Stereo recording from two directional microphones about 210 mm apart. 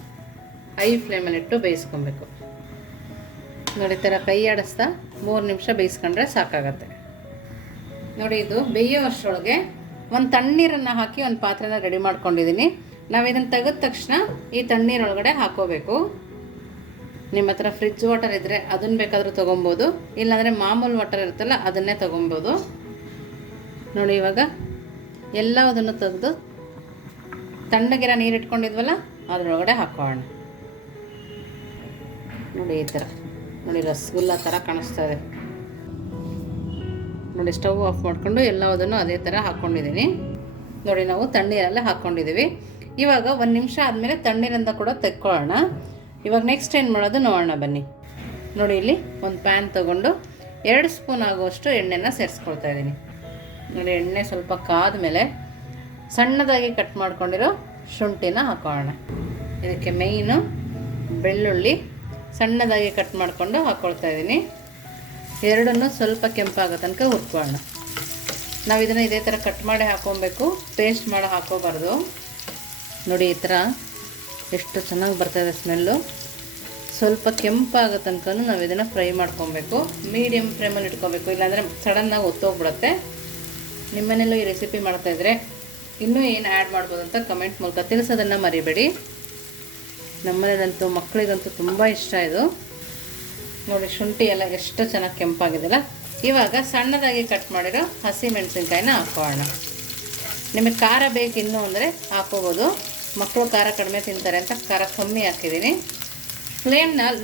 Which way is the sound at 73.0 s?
40° right (ahead or behind).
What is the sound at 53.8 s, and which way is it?
A woman's voice, 45° right (ahead or behind).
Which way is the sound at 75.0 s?
40° right (ahead or behind).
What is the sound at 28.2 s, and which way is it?
A woman's voice, 30° right (ahead or behind).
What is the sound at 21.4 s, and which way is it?
A woman's voice, 45° right (ahead or behind).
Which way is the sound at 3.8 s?
40° right (ahead or behind).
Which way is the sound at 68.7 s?
40° right (ahead or behind).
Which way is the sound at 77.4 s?
40° right (ahead or behind).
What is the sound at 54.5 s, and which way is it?
A woman's voice, 25° right (ahead or behind).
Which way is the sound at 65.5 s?
40° right (ahead or behind).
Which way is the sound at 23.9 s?
35° right (ahead or behind).